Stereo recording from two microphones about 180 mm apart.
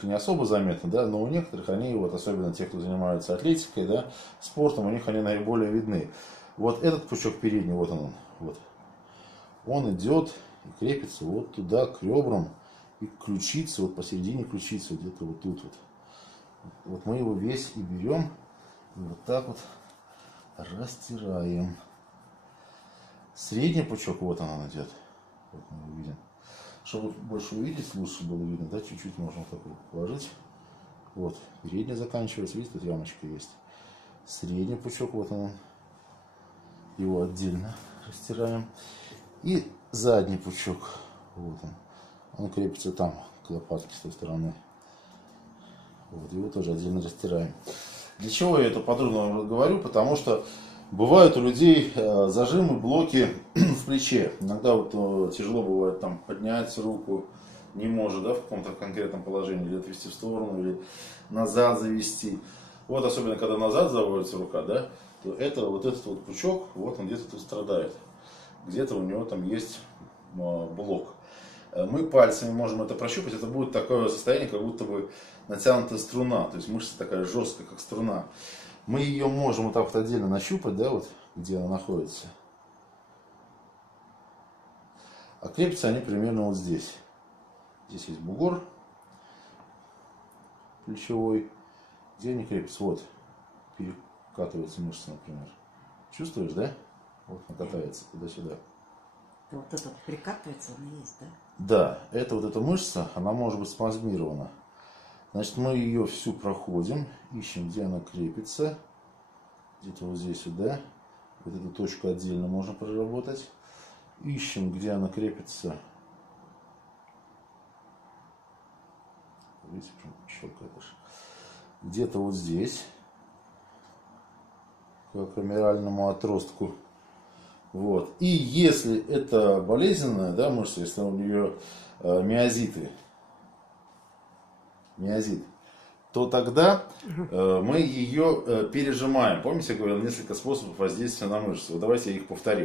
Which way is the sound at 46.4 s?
25° right (ahead or behind).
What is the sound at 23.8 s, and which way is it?
Speech, 20° right (ahead or behind).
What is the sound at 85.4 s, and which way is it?
Speech, 25° right (ahead or behind).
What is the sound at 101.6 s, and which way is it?
Speech, 15° right (ahead or behind).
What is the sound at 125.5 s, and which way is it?
Speech, 15° right (ahead or behind).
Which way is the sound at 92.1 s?
20° right (ahead or behind).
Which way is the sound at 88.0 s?
20° right (ahead or behind).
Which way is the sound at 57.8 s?
15° right (ahead or behind).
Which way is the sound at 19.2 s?
15° right (ahead or behind).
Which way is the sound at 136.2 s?
15° right (ahead or behind).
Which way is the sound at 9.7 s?
25° right (ahead or behind).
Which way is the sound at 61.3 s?
10° right (ahead or behind).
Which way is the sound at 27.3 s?
25° right (ahead or behind).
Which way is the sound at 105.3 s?
15° right (ahead or behind).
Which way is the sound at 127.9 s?
25° right (ahead or behind).